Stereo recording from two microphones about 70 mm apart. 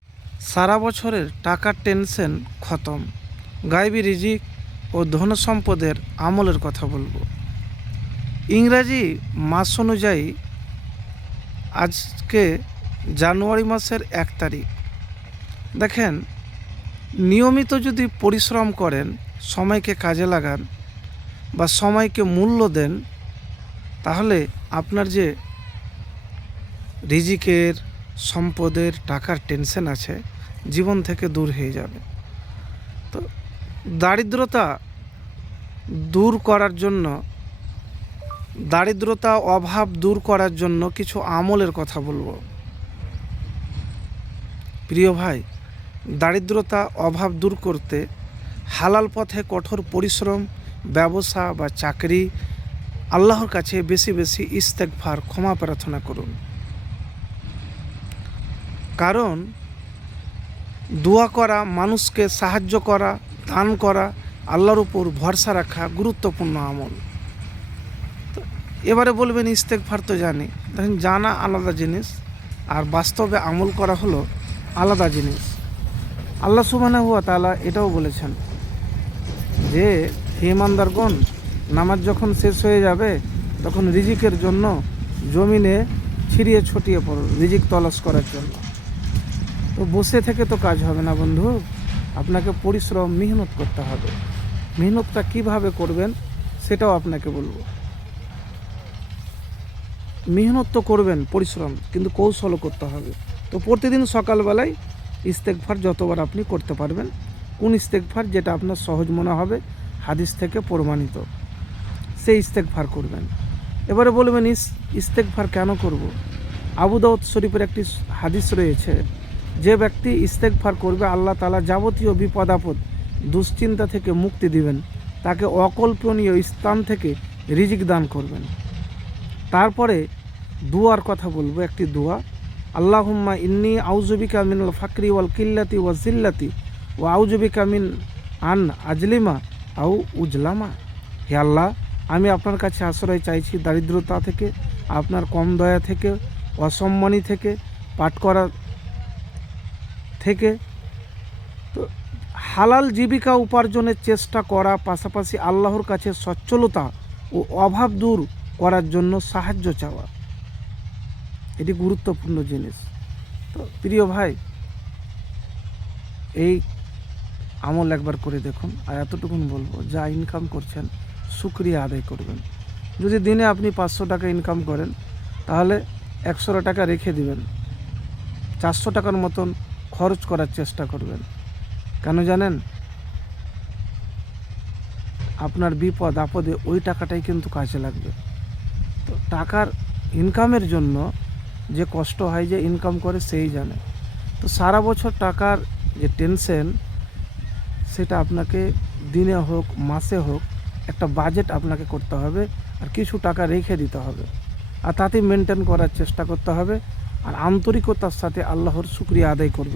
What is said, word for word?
সারা বছরের টাকার টেনশন খতম। গায়বী রিজিক ও ধন সম্পদের আমলের কথা বলবো। ইংরাজি মাস অনুযায়ী আজকে জানুয়ারি মাসের এক তারিখ। দেখেন, নিয়মিত যদি পরিশ্রম করেন, সময়কে কাজে লাগান বা সময়কে মূল্য দেন, তাহলে আপনার যে রিজিকের, সম্পদের, টাকার টেনশন আছে জীবন থেকে দূর হয়ে যাবে। তো দারিদ্রতা দূর করার জন্য, দারিদ্রতা অভাব দূর করার জন্য কিছু আমলের কথা বলবো। প্রিয় ভাই, দারিদ্রতা অভাব দূর করতে হালাল পথে কঠোর পরিশ্রম, ব্যবসা বা চাকরি, আল্লাহর কাছে বেশি বেশি ইস্তেগফার, ক্ষমা প্রার্থনা করুন। কারণ দোয়া করা, মানুষকে সাহায্য করা, দান করা, আল্লাহর উপর ভরসা রাখা গুরুত্বপূর্ণ আমল। এবারে বলবেন ইস্তেগফার তো জানি। দেখেন, জানা আলাদা জিনিস আর বাস্তবে আমল করা হলো আলাদা জিনিস। আল্লাহ সুবহানাহু ওয়া তাআলা এটাও বলেছেন যে হে ইমানদারগণ, নামাজ যখন শেষ হয়ে যাবে তখন রিজিকের জন্য জমিনে ছিড়িয়ে ছটিয়ে পড়ো, রিজিক তলাশ করার জন্য। তো বসে থেকে তো কাজ হবে না বন্ধু, আপনাকে পরিশ্রম, মেহনত করতে হবে। মেহনতটা কিভাবে করবেন সেটাও আপনাকে বলবো। মেহনত তো করবেন, পরিশ্রম, কিন্তু কৌশলও করতে হবে। তো প্রতিদিন সকালবেলায় ইস্তেগফার যতবার আপনি করতে পারবেন, কোন ইস্তেগফার যেটা আপনার সহজ মনে হবে, হাদিস থেকে প্রমাণিত, সেই ইস্তেগফার করবেন। এবারে বলবেন ইস্তেগফার কেন করব? আবু দাউদ শরীফের একটি হাদিস রয়েছে, যে ব্যক্তি ইস্তেগফার করবে আল্লাহ তাআলা যাবতীয় বিপদ আপদ, দুশ্চিন্তা থেকে মুক্তি দিবেন, তাকে অকল্পনীয় স্থান থেকে রিজিক দান করবেন। তারপরে দুয়ার কথা বলবো, একটি দোয়া, আল্লাহুম্মা ইন্নী আউযুবিকা মিনাল ফাকরি ওয়াল কিল্লাতি ওয়া জিল্লাতি ওয়া আউযুবিকা মিন আন আজলিমা আউ উজলামা। হে আল্লাহ, আমি আপনার কাছে আশ্রয় চাইছি দারিদ্রতা থেকে, আপনার কম দয়া থেকে, অসম্মানী থেকে, পাঠ করা থেকে। তো হালাল জীবিকা উপার্জনের চেষ্টা করা, পাশাপাশি আল্লাহর কাছে সচ্ছলতা ও অভাব দূর করার জন্য সাহায্য চাওয়া, এটি গুরুত্বপূর্ণ জিনিস। তো প্রিয় ভাই, এই আমল একবার করে দেখুন। আর এতটুকুন বলবো, যা ইনকাম করছেন শুকরিয়া আদায় করবেন। যদি দিনে আপনি পাঁচশো টাকা ইনকাম করেন, তাহলে একশো টাকা রেখে দিবেন, চারশো টাকার মতন খরচ করার চেষ্টা করবেন। কেন জানেন? আপনার বিপদ আপদে ওই টাকাটাই কিন্তু কাজে লাগবে। তো টাকার ইনকামের জন্য যে কষ্ট হয়, যে ইনকাম করে সেই জানে। তো সারা বছর টাকার যে টেনশন, সেটা আপনাকে দিনে হোক, মাসে হোক, একটা বাজেট আপনাকে করতে হবে আর কিছু টাকা রেখে দিতে হবে, আর তাতে মেনটেন করার চেষ্টা করতে হবে, আর আন্তরিকতার সাথে আল্লাহর শুকরিয়া আদায় করবে।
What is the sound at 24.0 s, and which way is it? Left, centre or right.
Speech, centre.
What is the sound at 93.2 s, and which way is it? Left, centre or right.
Speech, left.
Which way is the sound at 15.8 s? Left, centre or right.
Centre.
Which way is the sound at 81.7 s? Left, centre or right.
Left.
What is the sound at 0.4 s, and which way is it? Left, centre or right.
Speech, centre.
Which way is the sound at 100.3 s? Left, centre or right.
Left.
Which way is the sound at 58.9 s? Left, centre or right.
Centre.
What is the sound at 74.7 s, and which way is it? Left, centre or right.
Speech, left.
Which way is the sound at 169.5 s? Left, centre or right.
Centre.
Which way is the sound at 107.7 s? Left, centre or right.
Left.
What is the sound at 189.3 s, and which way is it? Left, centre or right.
Speech, centre.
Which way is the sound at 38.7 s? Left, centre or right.
Centre.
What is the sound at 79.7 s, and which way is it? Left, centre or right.
Speech, left.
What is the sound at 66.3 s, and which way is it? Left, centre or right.
Speech, left.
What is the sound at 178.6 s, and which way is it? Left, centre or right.
Speech, centre.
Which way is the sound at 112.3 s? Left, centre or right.
Left.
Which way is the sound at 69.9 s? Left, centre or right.
Centre.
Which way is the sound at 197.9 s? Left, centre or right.
Centre.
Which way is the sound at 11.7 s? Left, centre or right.
Centre.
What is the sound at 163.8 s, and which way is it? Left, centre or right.
Speech, left.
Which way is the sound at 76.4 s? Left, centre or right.
Left.